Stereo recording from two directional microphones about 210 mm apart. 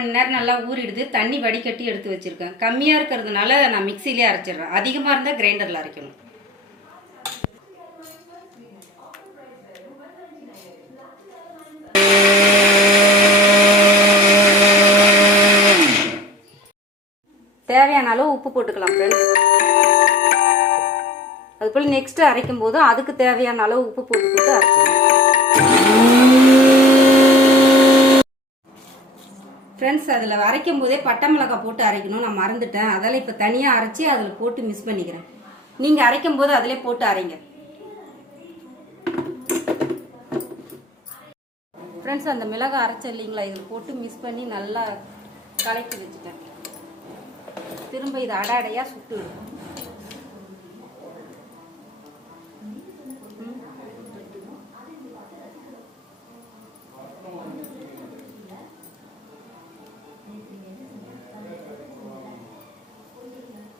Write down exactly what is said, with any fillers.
மணி நேரம் நல்லா ஊறிடுது. தண்ணி வடிகட்டி எடுத்து வச்சுருக்கேன். கம்மியாக இருக்கிறதுனால நான் மிக்சிலே அரைச்சிடுறேன். அதிகமாக இருந்தால் கிரைண்டரில் அரைக்கணும். தேவையான அளவு உப்பு போட்டுக்கலாம் ஃப்ரெண்ட்ஸ். அதுபோல் நெக்ஸ்ட்டு அரைக்கும் போது அதுக்கு தேவையான அளவு உப்பு போட்டு போட்டு அரைச்சிடணும். ஃப்ரெண்ட்ஸ், அதில் அரைக்கும் போதே பட்டை மிளகாய் போட்டு அரைக்கணும். நான் மறந்துட்டேன். அதெல்லாம் இப்போ தனியாக அரைச்சி அதில் போட்டு மிக்ஸ் பண்ணிக்கிறேன். நீங்கள் அரைக்கும் போது அதிலே போட்டு அரைங்க ஃப்ரெண்ட்ஸ். அந்த மிளகாய் அரைச்ச இல்லைங்களா, இதில் போட்டு மிக்ஸ் பண்ணி நல்லா கலக்கி வச்சுட்டேன். திரும்ப இது அடை அடையாக சுட்டு விடும்.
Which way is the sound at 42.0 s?
15° right (ahead or behind).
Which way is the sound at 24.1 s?
40° left (ahead or behind).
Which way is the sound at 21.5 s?
5° left (ahead or behind).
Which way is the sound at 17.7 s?
10° right (ahead or behind).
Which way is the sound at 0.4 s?
55° right (ahead or behind).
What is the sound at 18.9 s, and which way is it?
Music, 40° left (ahead or behind).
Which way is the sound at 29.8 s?
40° right (ahead or behind).